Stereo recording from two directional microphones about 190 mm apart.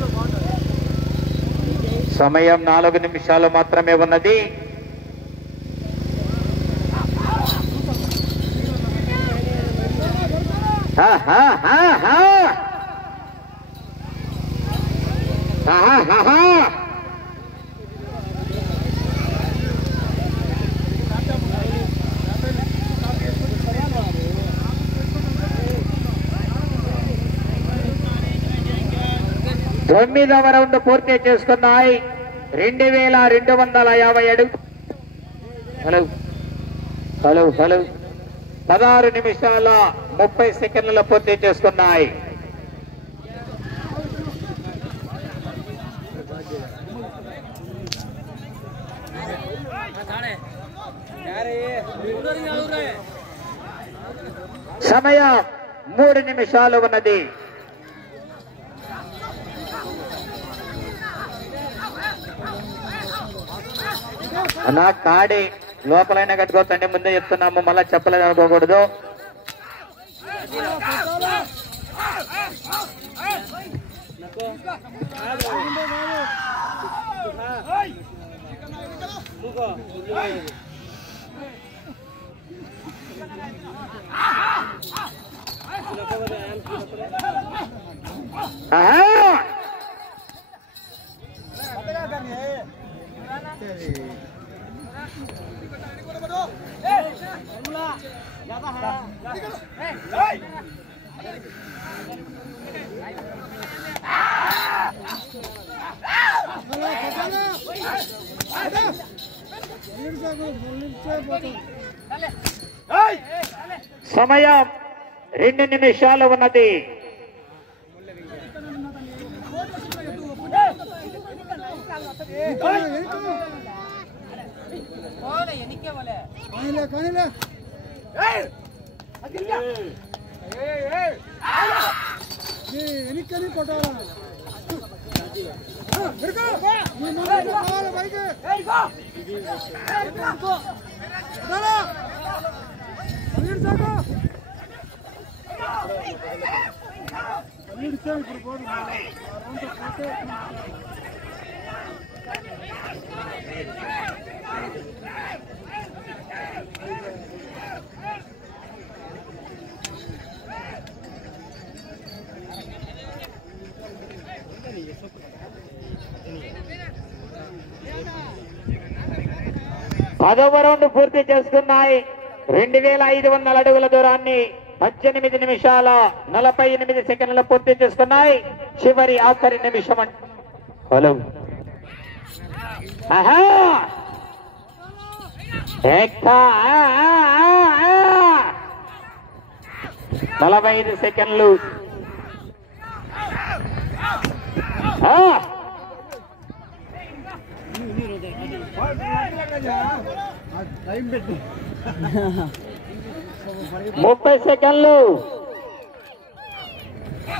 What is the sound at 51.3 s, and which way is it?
A man's voice, 50° right (ahead or behind).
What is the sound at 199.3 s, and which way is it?
Speech, 40° left (ahead or behind).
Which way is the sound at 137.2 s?
20° right (ahead or behind).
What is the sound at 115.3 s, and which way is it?
A man's voice, 50° right (ahead or behind).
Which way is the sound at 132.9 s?
65° right (ahead or behind).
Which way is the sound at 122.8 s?
65° right (ahead or behind).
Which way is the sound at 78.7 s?
Centre (ahead or behind).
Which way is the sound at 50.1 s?
60° right (ahead or behind).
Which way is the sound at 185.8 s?
30° left (ahead or behind).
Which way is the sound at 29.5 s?
55° right (ahead or behind).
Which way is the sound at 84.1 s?
10° left (ahead or behind).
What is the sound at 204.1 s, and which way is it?
Speech, 30° left (ahead or behind).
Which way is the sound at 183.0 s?
35° left (ahead or behind).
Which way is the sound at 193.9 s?
Centre (ahead or behind).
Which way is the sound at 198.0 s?
40° left (ahead or behind).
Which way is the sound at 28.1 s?
45° right (ahead or behind).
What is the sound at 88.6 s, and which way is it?
Fart, 55° right (ahead or behind).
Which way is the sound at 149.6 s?
5° left (ahead or behind).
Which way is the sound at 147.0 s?
10° left (ahead or behind).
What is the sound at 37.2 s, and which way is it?
Speech, 60° right (ahead or behind).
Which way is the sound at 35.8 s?
55° right (ahead or behind).